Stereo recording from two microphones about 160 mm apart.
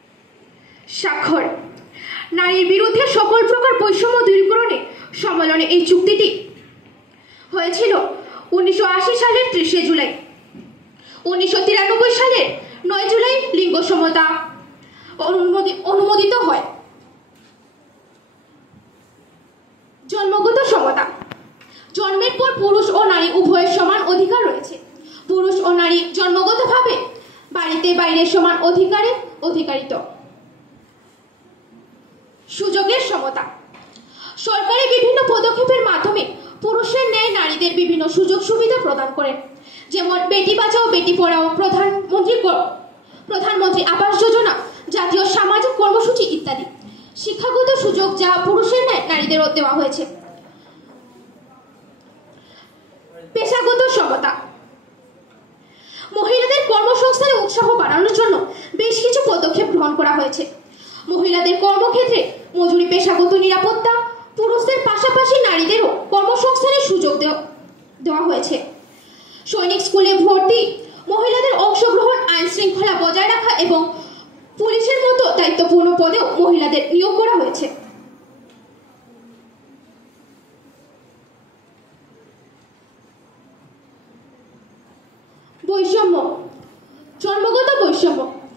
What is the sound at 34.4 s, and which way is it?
A woman's voice, 45° right (ahead or behind).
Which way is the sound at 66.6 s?
45° right (ahead or behind).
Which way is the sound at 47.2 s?
40° right (ahead or behind).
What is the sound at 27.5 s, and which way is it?
A woman's voice, 45° right (ahead or behind).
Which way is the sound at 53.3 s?
45° right (ahead or behind).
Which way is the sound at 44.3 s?
40° right (ahead or behind).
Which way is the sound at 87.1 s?
45° right (ahead or behind).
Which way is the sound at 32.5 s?
40° right (ahead or behind).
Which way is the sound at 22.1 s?
45° right (ahead or behind).